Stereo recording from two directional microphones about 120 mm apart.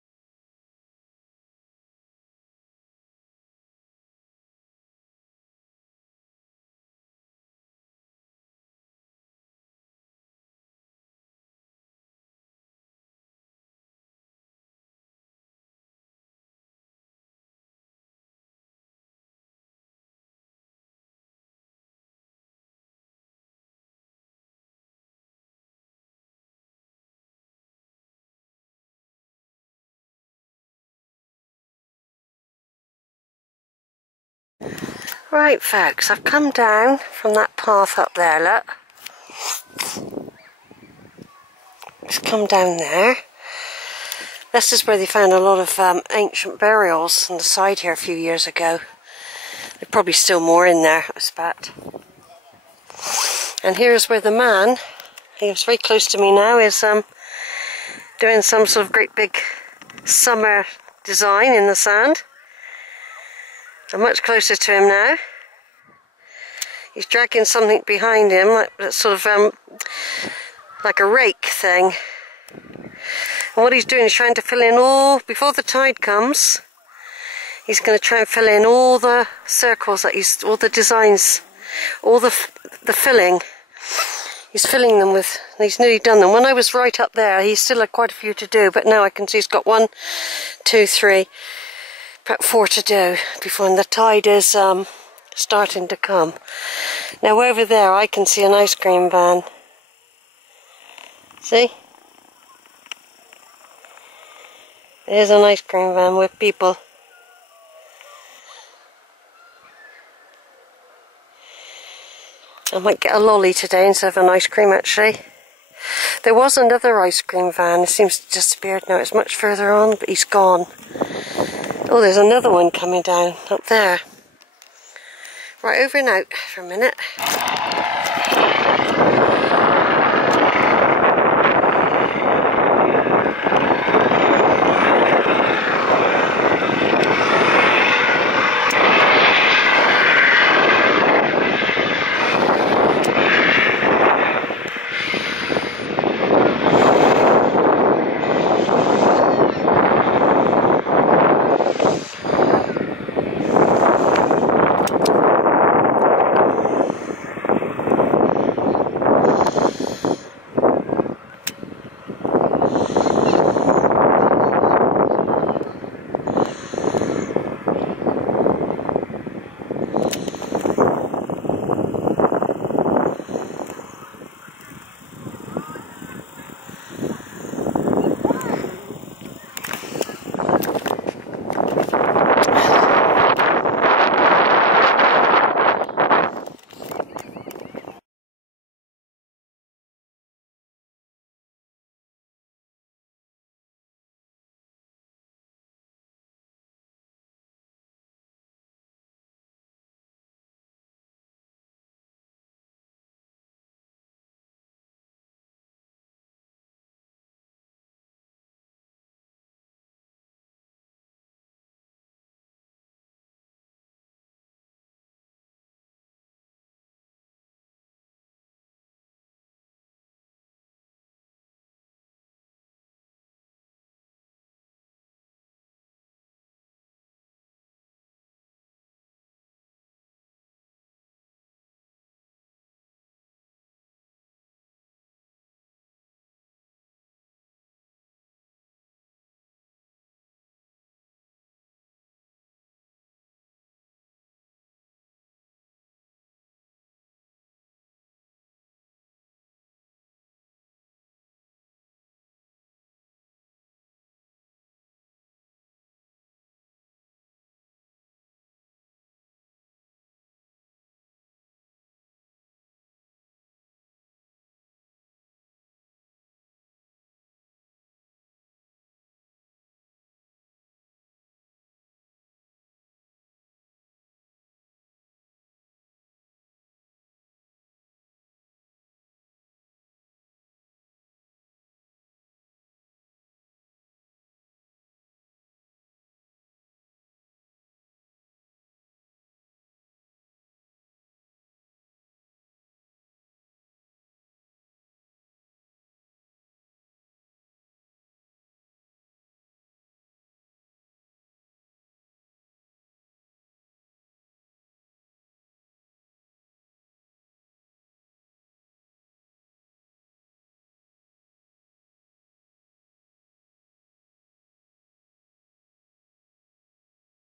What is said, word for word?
Right folks, I've come down from that path up there, look. Just come down there. This is where they found a lot of um, ancient burials on the side here a few years ago. There's probably still more in there, I expect. And here's where the man, who's very close to me now, is um, doing some sort of great big summer design in the sand. I'm much closer to him now. He's dragging something behind him, like that's sort of um, like a rake thing. And what he's doing is trying to fill in all, before the tide comes, he's going to try and fill in all the circles that he's, all the designs, all the the filling. He's filling them with, he's nearly done them. When I was right up there, he still had quite a few to do, but now I can see he's got one, two, three, about four to do before the tide is um, starting to come. Now over there I can see an ice cream van. See? There's an ice cream van with people. I might get a lolly today instead of an ice cream actually. There was another ice cream van, it seems to have disappeared now, it's much further on, but he's gone. Oh, there's another one coming down up there. Right, over and out for a minute.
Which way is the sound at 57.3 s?
10° right (ahead or behind).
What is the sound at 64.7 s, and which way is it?
Speech, 30° right (ahead or behind).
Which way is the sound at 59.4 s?
10° right (ahead or behind).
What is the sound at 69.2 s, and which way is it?
Speech, 20° right (ahead or behind).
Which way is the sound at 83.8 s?
10° right (ahead or behind).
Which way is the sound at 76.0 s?
25° right (ahead or behind).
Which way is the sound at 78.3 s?
10° right (ahead or behind).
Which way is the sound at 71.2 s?
30° right (ahead or behind).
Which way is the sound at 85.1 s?
5° right (ahead or behind).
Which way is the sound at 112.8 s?
10° right (ahead or behind).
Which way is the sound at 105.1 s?
10° right (ahead or behind).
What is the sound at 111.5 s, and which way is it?
Snort, 10° right (ahead or behind).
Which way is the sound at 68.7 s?
5° right (ahead or behind).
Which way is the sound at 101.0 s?
10° right (ahead or behind).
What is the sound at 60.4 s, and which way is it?
Speech, 25° right (ahead or behind).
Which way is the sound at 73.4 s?
15° right (ahead or behind).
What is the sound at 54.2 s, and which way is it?
Speech, 5° right (ahead or behind).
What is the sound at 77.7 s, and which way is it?
Speech, 10° right (ahead or behind).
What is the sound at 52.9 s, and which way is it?
Zipper, 5° right (ahead or behind).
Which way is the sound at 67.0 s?
10° right (ahead or behind).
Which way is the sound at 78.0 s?
30° right (ahead or behind).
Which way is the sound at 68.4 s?
25° right (ahead or behind).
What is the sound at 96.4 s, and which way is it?
Speech, 5° right (ahead or behind).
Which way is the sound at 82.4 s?
50° right (ahead or behind).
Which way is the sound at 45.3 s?
5° right (ahead or behind).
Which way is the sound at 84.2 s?
5° right (ahead or behind).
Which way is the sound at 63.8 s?
10° right (ahead or behind).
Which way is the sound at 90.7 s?
5° right (ahead or behind).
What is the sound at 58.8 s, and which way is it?
Speech, 15° right (ahead or behind).